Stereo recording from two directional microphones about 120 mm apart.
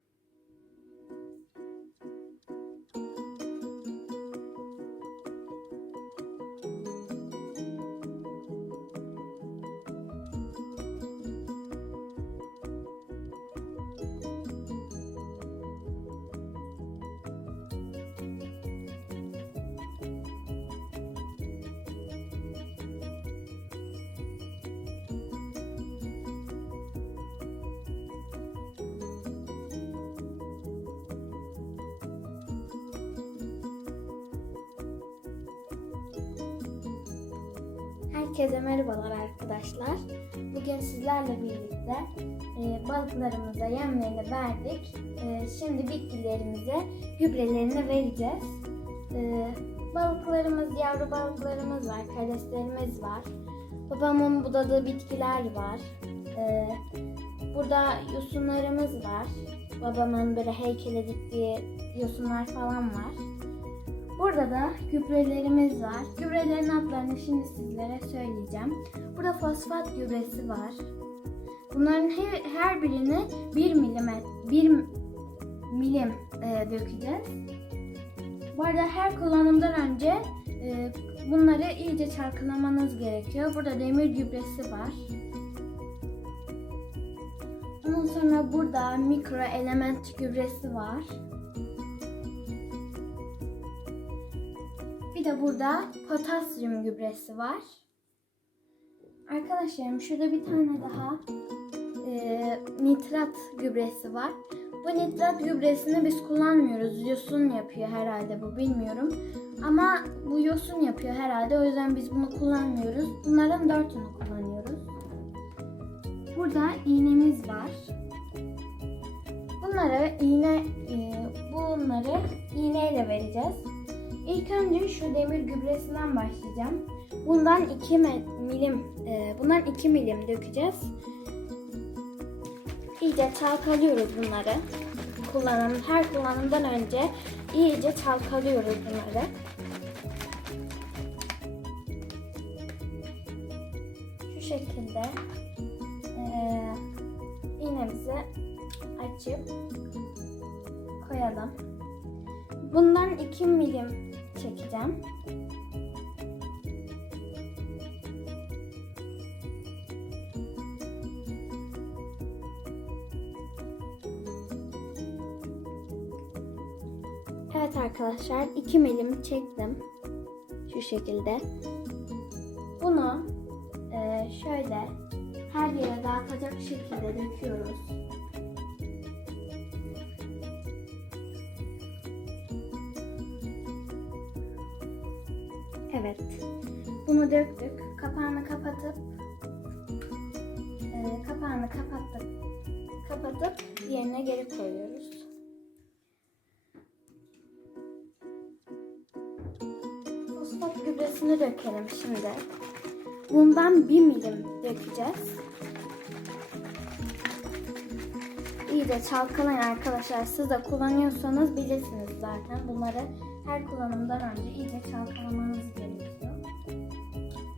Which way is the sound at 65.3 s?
Centre (ahead or behind).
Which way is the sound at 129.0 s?
90° left.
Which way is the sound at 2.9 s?
5° right (ahead or behind).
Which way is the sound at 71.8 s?
5° left (ahead or behind).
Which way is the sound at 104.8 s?
5° left (ahead or behind).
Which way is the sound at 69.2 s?
10° left (ahead or behind).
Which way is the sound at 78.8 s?
5° right (ahead or behind).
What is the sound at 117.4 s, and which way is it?
A child's voice, 5° right (ahead or behind).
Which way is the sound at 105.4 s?
Centre (ahead or behind).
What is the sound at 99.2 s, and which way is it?
A woman's voice, centre (ahead or behind).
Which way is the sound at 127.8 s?
35° left (ahead or behind).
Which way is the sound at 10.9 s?
Centre (ahead or behind).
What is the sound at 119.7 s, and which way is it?
A child's voice, centre (ahead or behind).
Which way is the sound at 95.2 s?
Centre (ahead or behind).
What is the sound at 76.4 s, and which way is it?
Speech, 15° left (ahead or behind).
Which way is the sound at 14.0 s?
Centre (ahead or behind).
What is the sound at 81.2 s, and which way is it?
A child's voice, centre (ahead or behind).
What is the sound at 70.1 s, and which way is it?
A child's voice, centre (ahead or behind).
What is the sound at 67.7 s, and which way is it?
A child's voice, centre (ahead or behind).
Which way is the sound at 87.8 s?
5° right (ahead or behind).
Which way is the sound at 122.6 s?
15° left (ahead or behind).